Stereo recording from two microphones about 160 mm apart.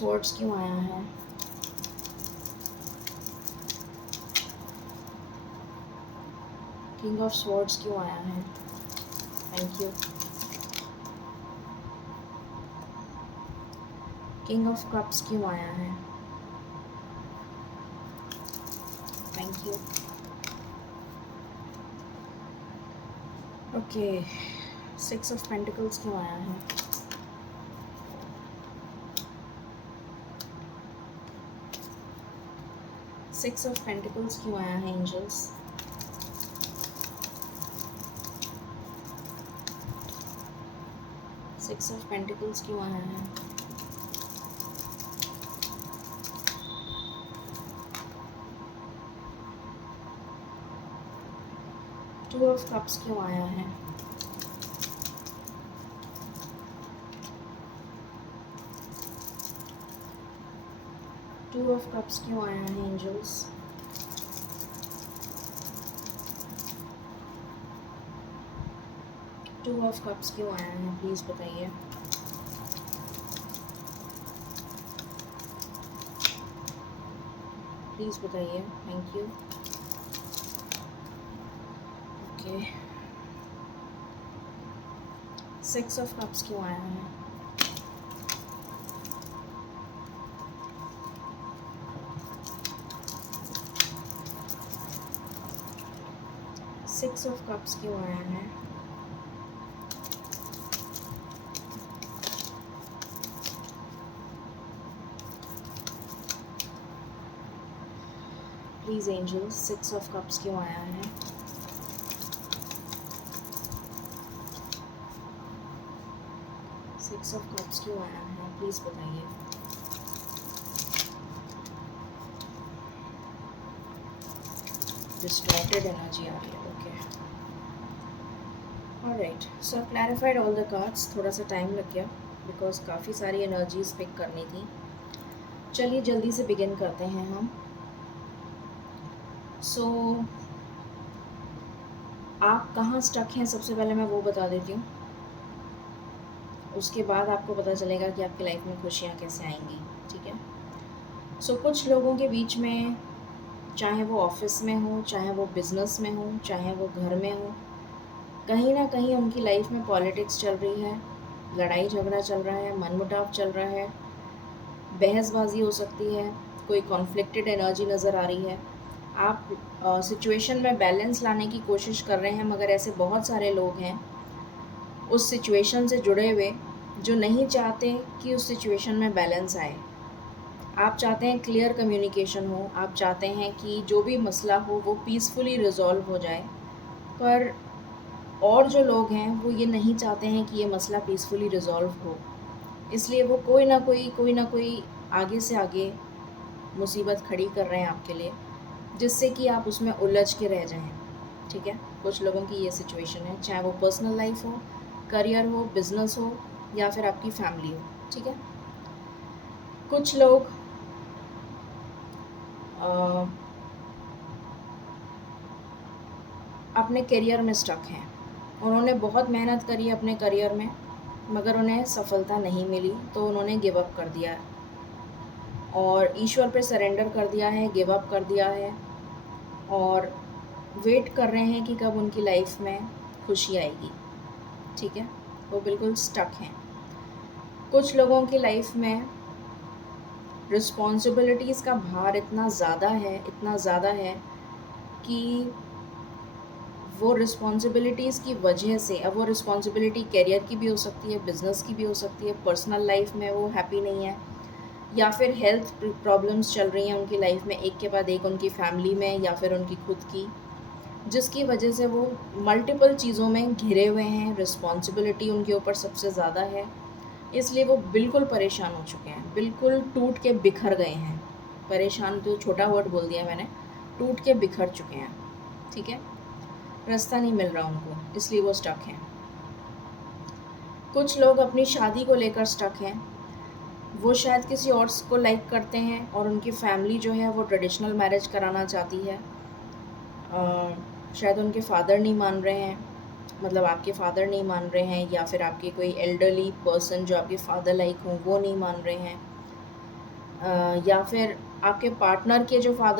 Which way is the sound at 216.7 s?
55° left (ahead or behind).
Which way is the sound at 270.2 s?
55° left (ahead or behind).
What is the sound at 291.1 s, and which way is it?
A woman's voice, 55° left (ahead or behind).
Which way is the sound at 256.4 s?
60° left (ahead or behind).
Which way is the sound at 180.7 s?
55° left (ahead or behind).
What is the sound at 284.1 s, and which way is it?
A woman's voice, 55° left (ahead or behind).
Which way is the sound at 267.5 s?
55° left (ahead or behind).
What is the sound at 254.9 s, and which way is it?
A woman's voice, 60° left (ahead or behind).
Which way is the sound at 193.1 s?
60° left (ahead or behind).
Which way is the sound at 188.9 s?
55° left (ahead or behind).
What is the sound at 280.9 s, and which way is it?
A woman's voice, 55° left (ahead or behind).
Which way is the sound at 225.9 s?
50° left (ahead or behind).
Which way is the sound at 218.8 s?
55° left (ahead or behind).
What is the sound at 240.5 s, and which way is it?
A woman's voice, 55° left (ahead or behind).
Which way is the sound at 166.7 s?
50° left (ahead or behind).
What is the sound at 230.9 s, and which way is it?
A woman's voice, 60° left (ahead or behind).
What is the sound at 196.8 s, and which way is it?
A woman's voice, 55° left (ahead or behind).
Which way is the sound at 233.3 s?
60° left (ahead or behind).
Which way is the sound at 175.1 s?
55° left (ahead or behind).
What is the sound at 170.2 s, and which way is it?
A woman's voice, 60° left (ahead or behind).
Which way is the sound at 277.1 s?
60° left (ahead or behind).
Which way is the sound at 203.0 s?
55° left (ahead or behind).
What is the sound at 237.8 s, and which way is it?
A woman's voice, 60° left (ahead or behind).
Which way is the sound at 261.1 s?
55° left (ahead or behind).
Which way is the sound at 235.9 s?
55° left (ahead or behind).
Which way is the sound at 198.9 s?
55° left (ahead or behind).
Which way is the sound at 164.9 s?
50° left (ahead or behind).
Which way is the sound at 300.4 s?
55° left (ahead or behind).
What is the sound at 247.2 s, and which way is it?
A woman's voice, 55° left (ahead or behind).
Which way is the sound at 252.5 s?
55° left (ahead or behind).